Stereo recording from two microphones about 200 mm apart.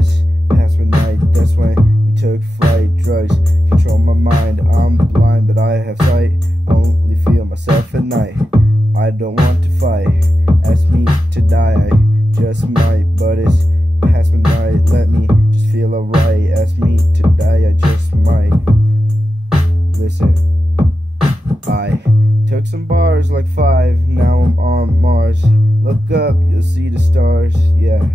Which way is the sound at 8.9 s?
60° right (ahead or behind).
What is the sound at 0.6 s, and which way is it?
Music, 60° right (ahead or behind).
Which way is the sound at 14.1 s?
60° right (ahead or behind).